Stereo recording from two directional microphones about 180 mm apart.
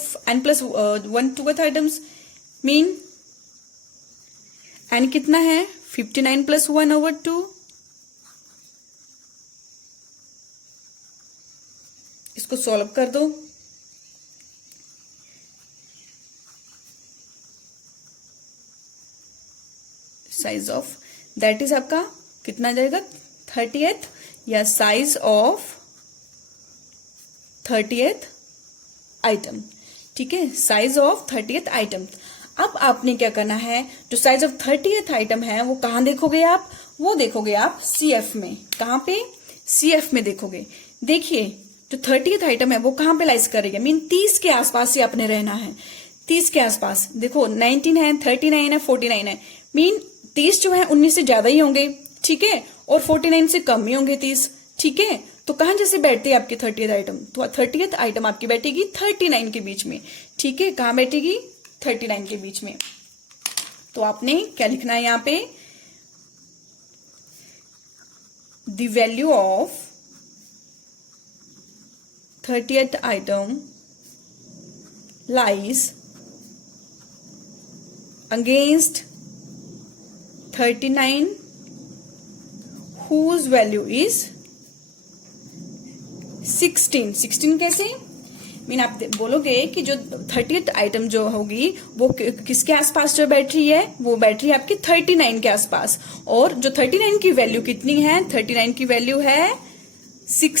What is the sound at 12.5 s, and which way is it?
A woman's voice, 50° left (ahead or behind).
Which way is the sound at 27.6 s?
40° left (ahead or behind).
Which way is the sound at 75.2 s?
35° left (ahead or behind).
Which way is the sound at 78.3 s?
35° left (ahead or behind).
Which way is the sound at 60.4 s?
40° left (ahead or behind).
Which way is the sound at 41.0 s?
35° left (ahead or behind).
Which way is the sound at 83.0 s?
40° left (ahead or behind).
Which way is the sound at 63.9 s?
40° left (ahead or behind).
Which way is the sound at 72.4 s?
35° left (ahead or behind).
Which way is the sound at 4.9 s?
40° left (ahead or behind).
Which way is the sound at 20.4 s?
45° left (ahead or behind).